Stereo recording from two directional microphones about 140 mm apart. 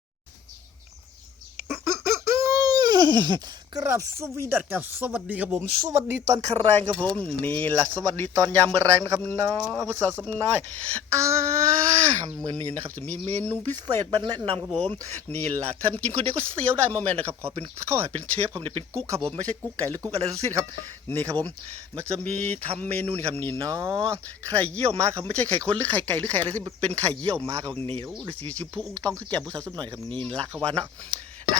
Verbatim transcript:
กราบสวีดัสกับสวัสดีครับผมสวัสดีตอนแรงครับผมนี่แหละสวัสดีตอนยามแรงนะครับเนาะผู้สาวสำน้อยอ่ามื้อนี้นะครับจะมีเมนูพิเศษมาแนะนำครับผมนี่แหละทำกินคนเดียวก็เซียวได้โมเมนต์นะครับขอเป็นเข้าหายเป็นเชฟครับเนี่ยเป็นกุ๊กครับผมไม่ใช่กุ๊กไก่หรือกุ๊กอะไรทั้งสิ้นครับนี่ครับผมมันจะมีทำเมนูนี่ครับนี่เนาะไข่เยี่ยวม้าครับไม่ใช่ไข่คนหรือไข่ไก่หรือไข่อะไรที่เป็นไข่เยี่ยวม้าครับนี่โอ้ดูสิชิมผู้ต้องคือแก่ผู้สาวสำน้อยครับนี่ละเขาว่าเนาะ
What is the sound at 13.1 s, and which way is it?
Speech, 45° right (ahead or behind).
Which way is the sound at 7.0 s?
10° left (ahead or behind).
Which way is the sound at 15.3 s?
15° left (ahead or behind).